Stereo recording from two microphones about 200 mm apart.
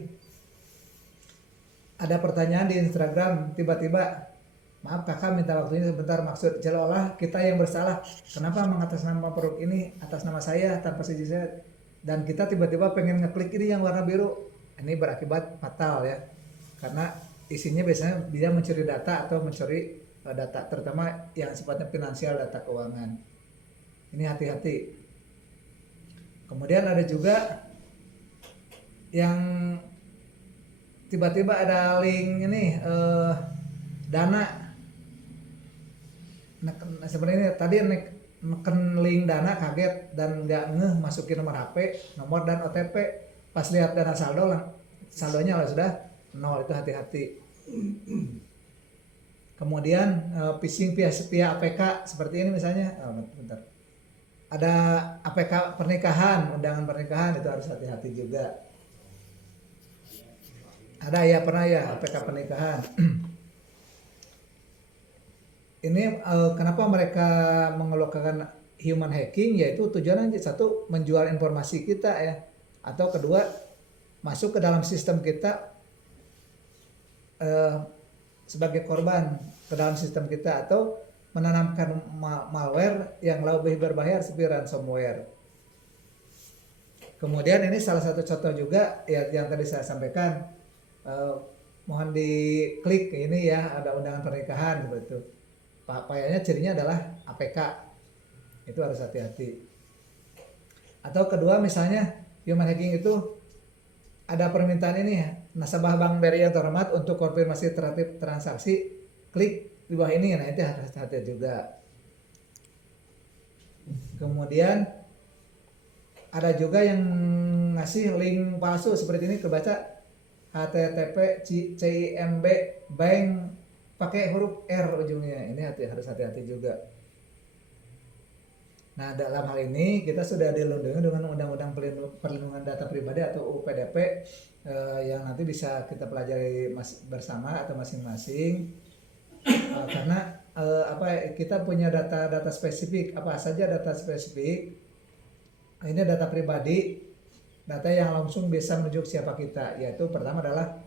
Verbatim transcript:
Ada pertanyaan di Instagram, tiba-tiba, maaf kakak minta waktunya sebentar, maksud seolah kita yang bersalah. Kenapa mengatasnama produk ini atas nama saya tanpa izin saya? Dan kita tiba-tiba pengen ngeklik ini yang warna biru. Ini berakibat fatal ya. Karena isinya biasanya dia mencuri data atau mencuri data, terutama yang sifatnya finansial, data keuangan. Ini hati-hati. Kemudian ada juga yang tiba-tiba ada link ini eh, dana. Nah, sebenarnya tadi neken link dana kaget dan nggak ngeh masukin nomor H P, nomor dan O T P. Pas lihat dana saldo lah, saldonya lah sudah nol, itu hati-hati. Kemudian eh, phishing via, via A P K seperti ini misalnya, oh, bentar. Ada A P K pernikahan, undangan pernikahan, itu harus hati-hati juga. Ada ya, pernah ya A P K pernikahan. Ini uh, kenapa mereka mengeluarkan human hacking, yaitu tujuannya satu menjual informasi kita ya, atau kedua masuk ke dalam sistem kita uh, sebagai korban ke dalam sistem kita, atau menanamkan malware yang lebih berbahaya seperti ransomware. Kemudian ini salah satu contoh juga ya yang tadi saya sampaikan, uh, mohon diklik ini ya, ada undangan pernikahan seperti itu. Payahnya cirinya adalah A P K, itu harus hati-hati. Atau kedua misalnya human hacking itu ada permintaan ini ya, nasabah Bank B R I yang terhormat untuk konfirmasi terhadap transaksi, klik di bawah ini, nah itu harus hati-hati juga. Kemudian ada juga yang ngasih link palsu seperti ini, kebaca H T T P C I M B bank pakai huruf R ujungnya, ini hati, harus hati-hati juga. Nah dalam hal ini kita sudah dilindungi dengan Undang-Undang Perlindungan Data Pribadi atau U U P D P eh, yang nanti bisa kita pelajari mas, bersama atau masing-masing. Uh, karena uh, apa kita punya data-data spesifik, apa saja data spesifik, ini data pribadi, data yang langsung bisa menunjuk siapa kita, yaitu pertama adalah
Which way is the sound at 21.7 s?
50° right (ahead or behind).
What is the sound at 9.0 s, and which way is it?
Speech, 55° right (ahead or behind).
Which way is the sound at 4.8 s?
55° right (ahead or behind).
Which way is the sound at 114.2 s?
60° right (ahead or behind).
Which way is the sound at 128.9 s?
60° right (ahead or behind).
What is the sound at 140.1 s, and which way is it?
Speech, 60° right (ahead or behind).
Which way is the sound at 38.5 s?
55° right (ahead or behind).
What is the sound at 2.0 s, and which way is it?
Speech, 60° right (ahead or behind).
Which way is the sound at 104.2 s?
60° right (ahead or behind).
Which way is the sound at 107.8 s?
60° right (ahead or behind).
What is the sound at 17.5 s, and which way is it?
Speech, 55° right (ahead or behind).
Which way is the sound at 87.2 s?
60° right (ahead or behind).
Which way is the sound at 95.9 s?
60° right (ahead or behind).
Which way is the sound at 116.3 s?
60° right (ahead or behind).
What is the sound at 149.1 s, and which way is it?
Speech, 60° right (ahead or behind).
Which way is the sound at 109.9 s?
60° right (ahead or behind).